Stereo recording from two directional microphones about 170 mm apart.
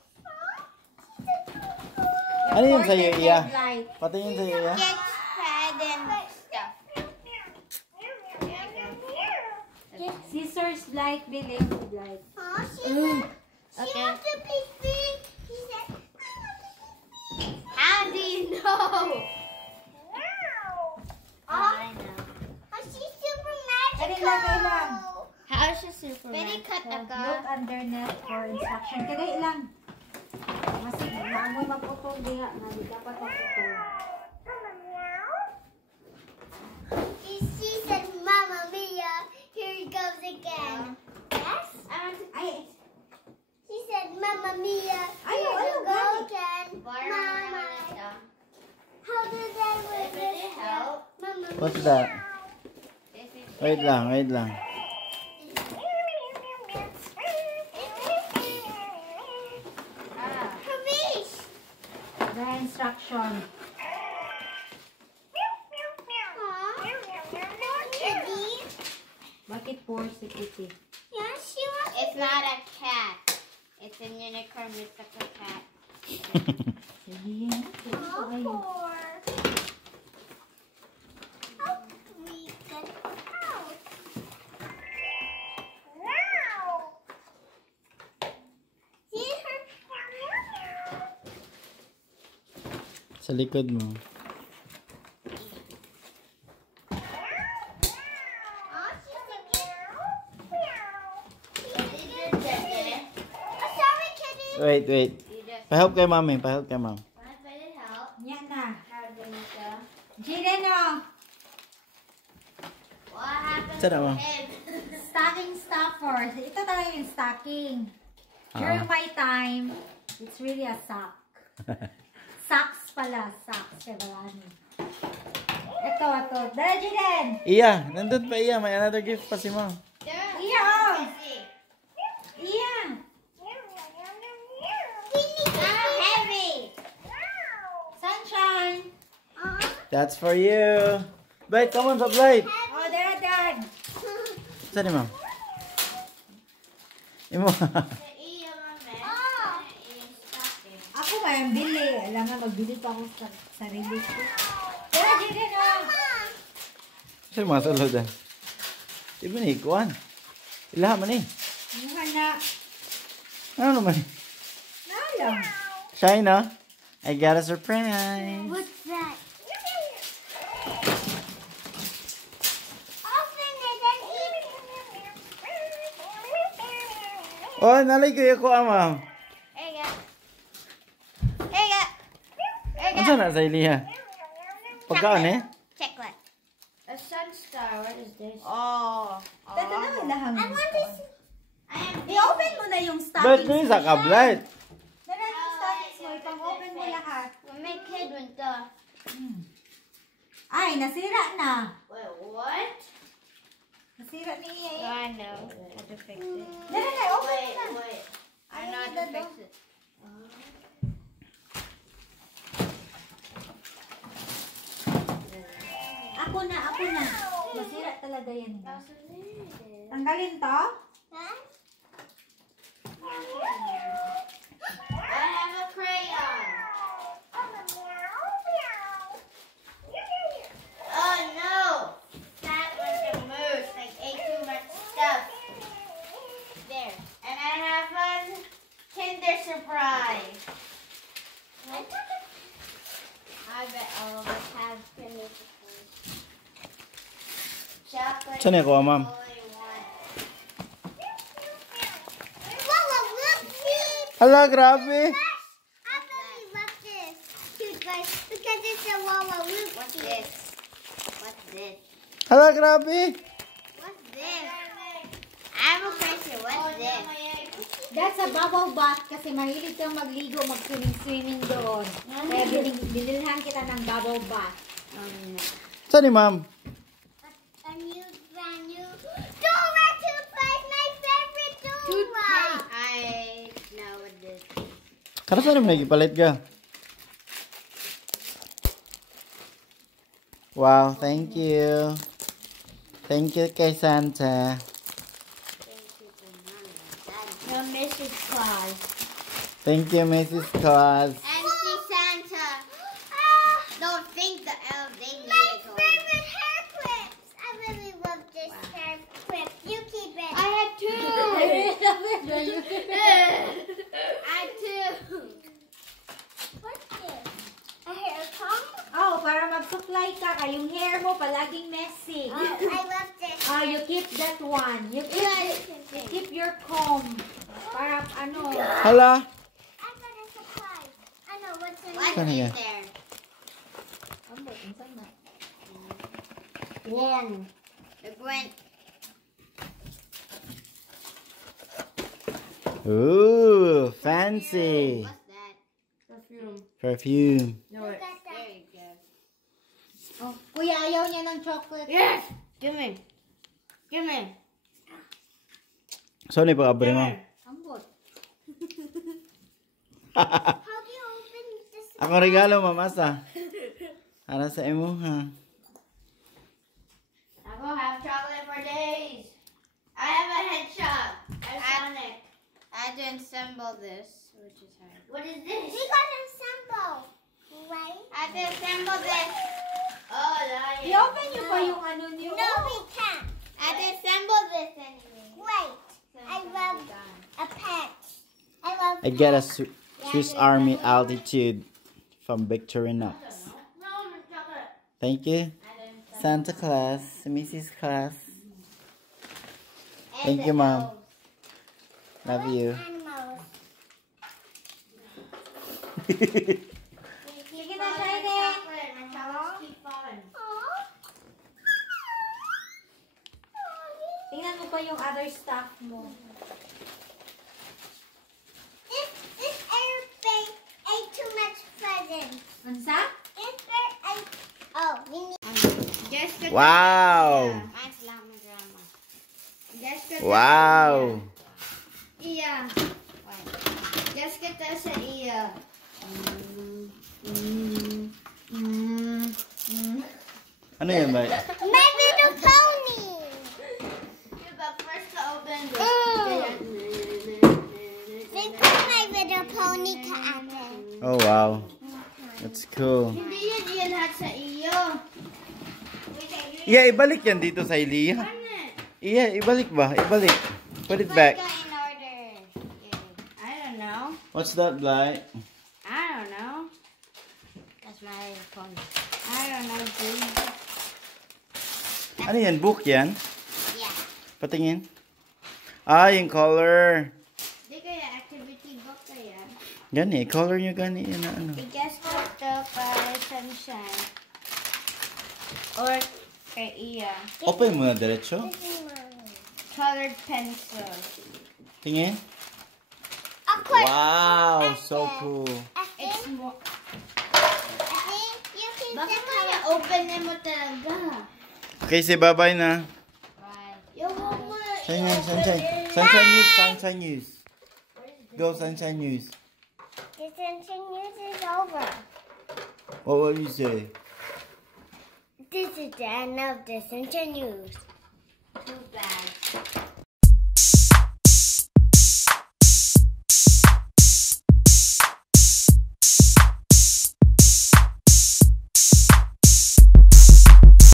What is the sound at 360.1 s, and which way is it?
Speech, 30° left (ahead or behind).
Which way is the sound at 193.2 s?
5° right (ahead or behind).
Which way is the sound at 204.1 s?
15° left (ahead or behind).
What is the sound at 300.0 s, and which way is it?
Speech, 30° left (ahead or behind).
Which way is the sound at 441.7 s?
50° left (ahead or behind).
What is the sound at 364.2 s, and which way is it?
Speech, 25° left (ahead or behind).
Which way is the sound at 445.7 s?
Centre (ahead or behind).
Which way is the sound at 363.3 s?
50° right (ahead or behind).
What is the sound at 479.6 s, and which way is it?
Speech, 10° left (ahead or behind).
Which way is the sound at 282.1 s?
10° left (ahead or behind).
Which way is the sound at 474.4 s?
5° left (ahead or behind).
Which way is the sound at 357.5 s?
25° left (ahead or behind).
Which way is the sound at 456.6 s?
15° left (ahead or behind).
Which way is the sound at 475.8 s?
10° left (ahead or behind).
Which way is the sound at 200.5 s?
15° left (ahead or behind).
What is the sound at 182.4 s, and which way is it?
Goat, 10° left (ahead or behind).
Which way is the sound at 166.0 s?
10° right (ahead or behind).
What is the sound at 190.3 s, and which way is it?
Speech, 15° left (ahead or behind).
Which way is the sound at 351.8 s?
60° right (ahead or behind).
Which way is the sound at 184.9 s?
10° right (ahead or behind).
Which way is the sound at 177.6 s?
20° right (ahead or behind).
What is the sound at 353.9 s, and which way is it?
A woman's voice, 55° right (ahead or behind).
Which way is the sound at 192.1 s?
15° left (ahead or behind).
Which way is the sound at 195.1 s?
15° left (ahead or behind).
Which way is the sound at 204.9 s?
5° right (ahead or behind).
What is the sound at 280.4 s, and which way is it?
Child singing, 10° left (ahead or behind).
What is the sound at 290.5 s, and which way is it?
Speech, 15° left (ahead or behind).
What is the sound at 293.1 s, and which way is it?
Speech, 25° left (ahead or behind).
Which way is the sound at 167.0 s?
Centre (ahead or behind).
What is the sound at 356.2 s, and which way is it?
Speech, 35° left (ahead or behind).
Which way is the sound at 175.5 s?
5° left (ahead or behind).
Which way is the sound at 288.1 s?
25° left (ahead or behind).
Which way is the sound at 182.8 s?
10° right (ahead or behind).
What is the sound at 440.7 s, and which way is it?
Speech, 5° right (ahead or behind).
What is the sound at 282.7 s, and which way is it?
Child singing, 15° right (ahead or behind).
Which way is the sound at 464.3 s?
35° right (ahead or behind).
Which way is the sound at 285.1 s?
30° left (ahead or behind).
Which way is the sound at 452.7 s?
25° left (ahead or behind).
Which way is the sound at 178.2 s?
10° right (ahead or behind).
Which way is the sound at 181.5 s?
10° right (ahead or behind).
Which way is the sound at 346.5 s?
35° left (ahead or behind).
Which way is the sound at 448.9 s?
30° right (ahead or behind).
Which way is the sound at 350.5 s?
30° left (ahead or behind).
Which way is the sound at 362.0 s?
40° left (ahead or behind).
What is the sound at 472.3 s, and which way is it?
Speech, 15° right (ahead or behind).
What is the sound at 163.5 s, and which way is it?
Speech, 15° right (ahead or behind).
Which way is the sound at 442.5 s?
25° left (ahead or behind).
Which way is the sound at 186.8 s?
60° right (ahead or behind).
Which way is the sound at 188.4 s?
5° right (ahead or behind).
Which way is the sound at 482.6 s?
25° left (ahead or behind).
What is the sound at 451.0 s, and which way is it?
A child's voice, 20° left (ahead or behind).